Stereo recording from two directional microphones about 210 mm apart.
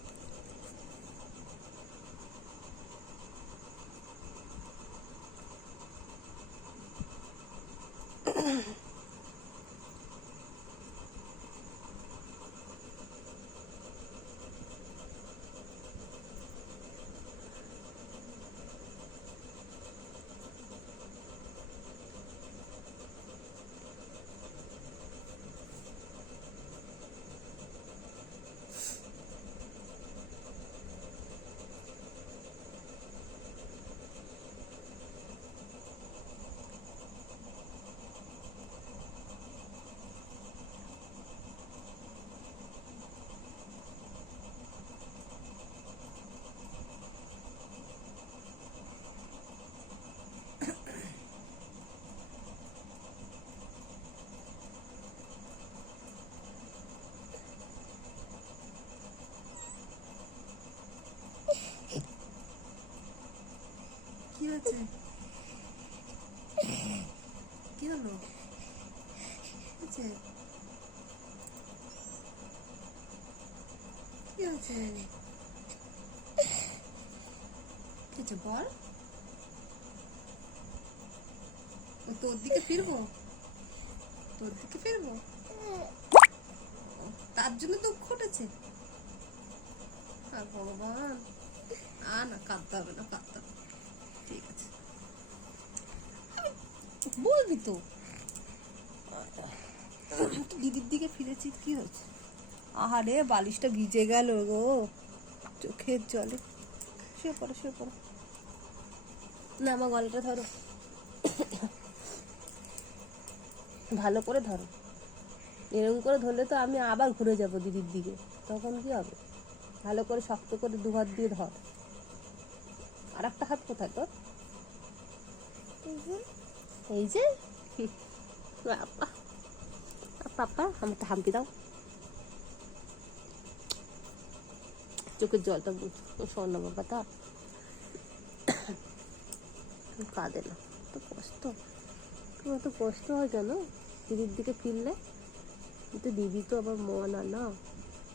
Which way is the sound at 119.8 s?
15° right (ahead or behind).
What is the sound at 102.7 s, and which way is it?
A woman's voice, 25° right (ahead or behind).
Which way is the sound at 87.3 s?
45° right (ahead or behind).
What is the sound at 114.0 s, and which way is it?
A woman's voice, 10° right (ahead or behind).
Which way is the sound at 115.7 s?
15° right (ahead or behind).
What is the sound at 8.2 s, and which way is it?
Cough, 10° right (ahead or behind).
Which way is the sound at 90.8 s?
45° right (ahead or behind).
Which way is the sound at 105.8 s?
35° right (ahead or behind).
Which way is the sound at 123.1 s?
15° right (ahead or behind).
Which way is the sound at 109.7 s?
30° right (ahead or behind).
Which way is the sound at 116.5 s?
25° right (ahead or behind).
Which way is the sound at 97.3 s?
35° right (ahead or behind).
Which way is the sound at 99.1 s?
30° right (ahead or behind).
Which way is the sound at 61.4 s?
30° right (ahead or behind).